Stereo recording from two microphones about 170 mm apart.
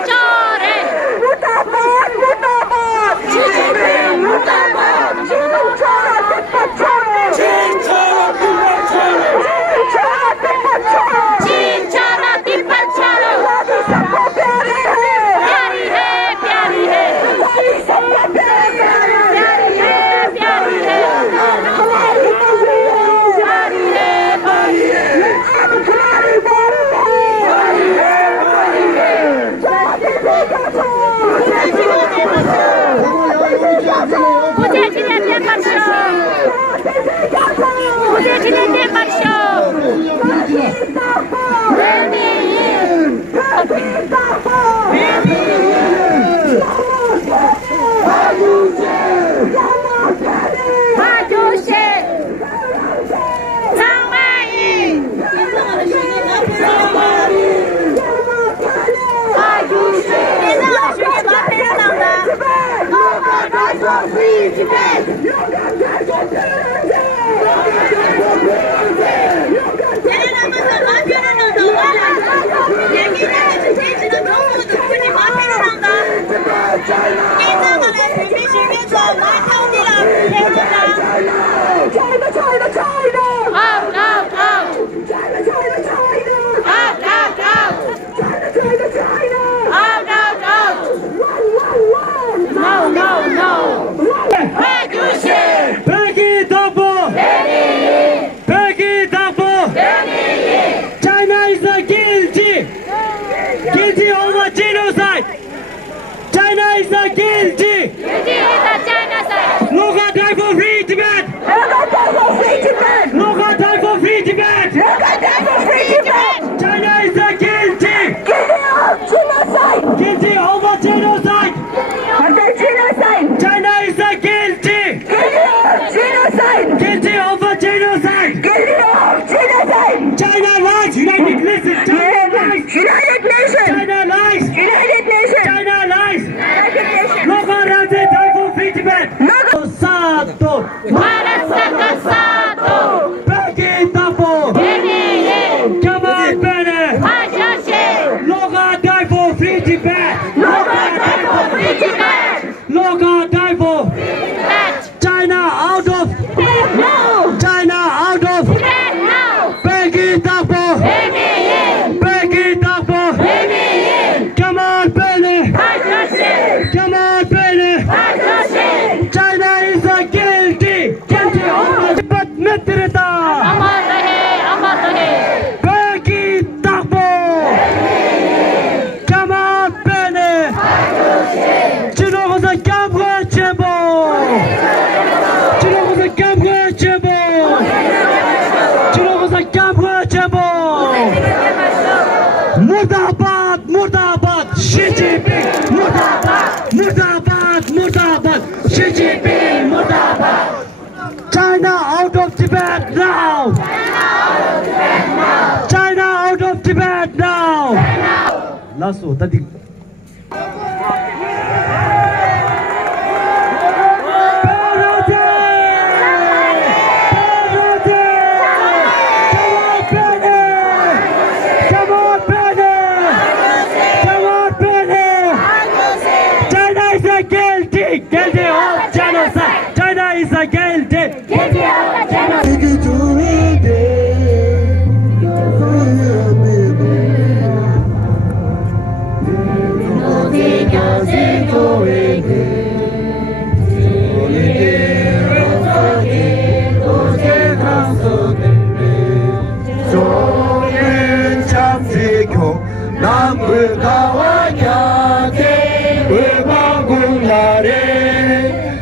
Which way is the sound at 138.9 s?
65° right (ahead or behind).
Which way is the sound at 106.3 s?
25° right (ahead or behind).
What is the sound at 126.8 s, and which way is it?
Music, 10° right (ahead or behind).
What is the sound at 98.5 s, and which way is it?
Run, 10° right (ahead or behind).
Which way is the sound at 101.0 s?
25° left (ahead or behind).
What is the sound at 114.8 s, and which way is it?
Chatter, 55° right (ahead or behind).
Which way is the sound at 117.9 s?
Centre (ahead or behind).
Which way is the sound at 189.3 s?
25° left (ahead or behind).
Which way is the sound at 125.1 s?
65° right (ahead or behind).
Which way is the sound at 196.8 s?
70° right (ahead or behind).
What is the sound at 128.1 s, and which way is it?
Music, 70° right (ahead or behind).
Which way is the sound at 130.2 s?
35° left (ahead or behind).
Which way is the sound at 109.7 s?
65° right (ahead or behind).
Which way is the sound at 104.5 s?
Centre (ahead or behind).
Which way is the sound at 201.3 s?
20° right (ahead or behind).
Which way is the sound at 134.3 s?
50° right (ahead or behind).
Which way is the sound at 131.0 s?
45° right (ahead or behind).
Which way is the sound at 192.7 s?
15° right (ahead or behind).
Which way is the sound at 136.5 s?
70° right (ahead or behind).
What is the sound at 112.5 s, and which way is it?
Battle cry, 65° right (ahead or behind).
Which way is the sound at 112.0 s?
35° right (ahead or behind).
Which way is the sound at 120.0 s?
40° left (ahead or behind).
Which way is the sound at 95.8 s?
25° right (ahead or behind).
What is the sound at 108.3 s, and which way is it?
Chatter, centre (ahead or behind).